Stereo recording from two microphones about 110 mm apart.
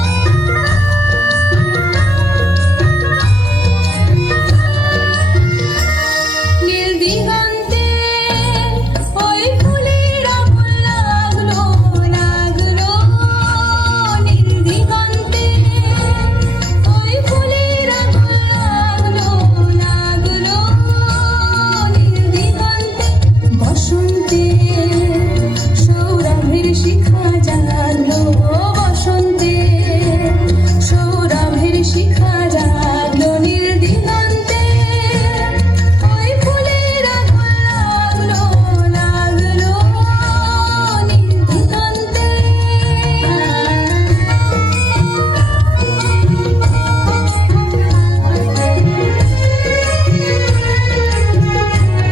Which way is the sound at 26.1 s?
40° left (ahead or behind).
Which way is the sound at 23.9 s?
50° right (ahead or behind).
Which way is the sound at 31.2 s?
40° left (ahead or behind).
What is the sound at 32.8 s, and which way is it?
Music, 35° left (ahead or behind).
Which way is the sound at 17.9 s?
50° right (ahead or behind).